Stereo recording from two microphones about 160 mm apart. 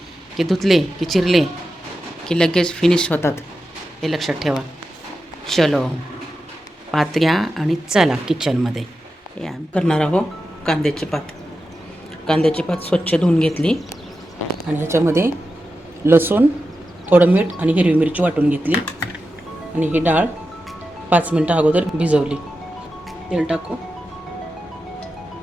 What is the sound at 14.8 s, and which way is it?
Speech, 15° right (ahead or behind).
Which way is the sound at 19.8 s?
10° right (ahead or behind).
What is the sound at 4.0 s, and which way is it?
Speech, centre (ahead or behind).